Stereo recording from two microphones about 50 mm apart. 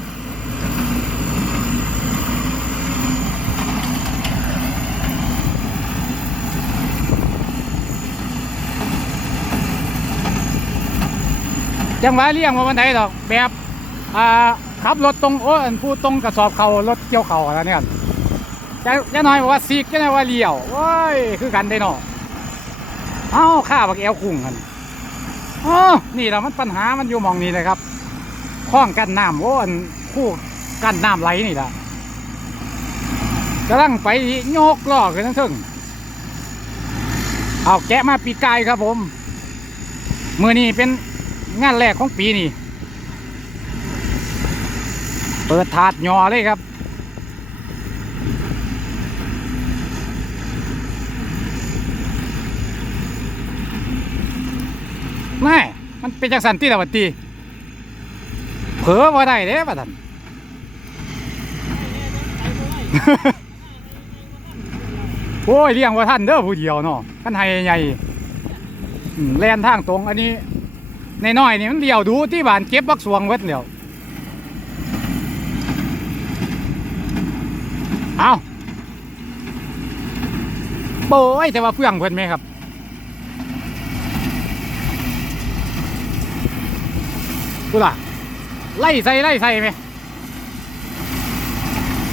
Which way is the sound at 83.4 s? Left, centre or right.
Centre.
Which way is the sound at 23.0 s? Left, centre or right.
Centre.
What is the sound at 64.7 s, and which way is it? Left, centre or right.
Vehicle, right.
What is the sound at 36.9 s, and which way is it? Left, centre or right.
Vehicle, centre.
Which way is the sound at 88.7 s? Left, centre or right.
Centre.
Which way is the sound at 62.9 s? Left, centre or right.
Centre.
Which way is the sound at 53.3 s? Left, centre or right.
Right.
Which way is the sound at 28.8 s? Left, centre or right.
Left.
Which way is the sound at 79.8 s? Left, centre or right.
Right.